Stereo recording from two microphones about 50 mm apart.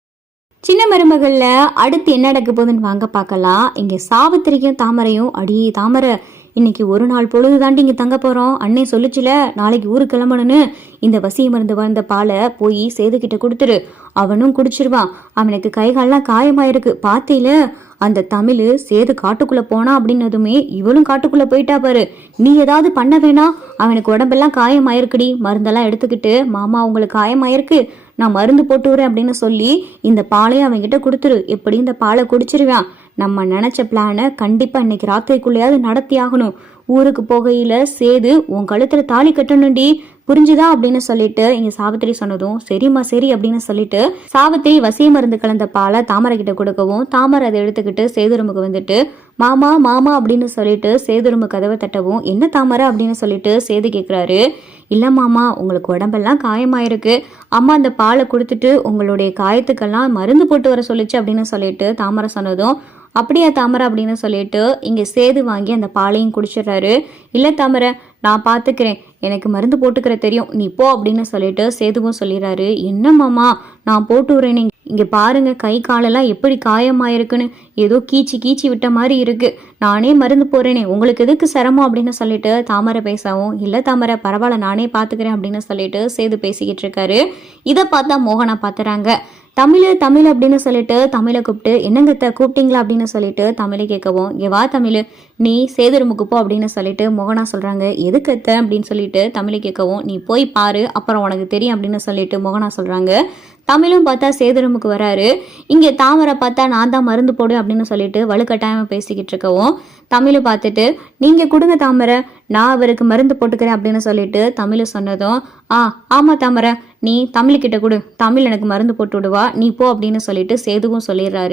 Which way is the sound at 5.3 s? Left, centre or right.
Right.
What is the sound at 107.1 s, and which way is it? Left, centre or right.
Speech, right.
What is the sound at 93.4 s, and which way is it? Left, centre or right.
A woman's voice, right.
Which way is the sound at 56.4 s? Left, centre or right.
Centre.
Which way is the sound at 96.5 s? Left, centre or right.
Right.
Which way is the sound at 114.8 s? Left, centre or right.
Centre.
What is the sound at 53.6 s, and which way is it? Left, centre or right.
Speech, right.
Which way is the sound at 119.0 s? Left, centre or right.
Right.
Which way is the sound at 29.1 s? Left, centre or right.
Right.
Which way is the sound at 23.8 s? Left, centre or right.
Right.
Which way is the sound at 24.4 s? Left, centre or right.
Right.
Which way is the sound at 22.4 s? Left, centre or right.
Right.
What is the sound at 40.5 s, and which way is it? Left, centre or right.
A woman's voice, right.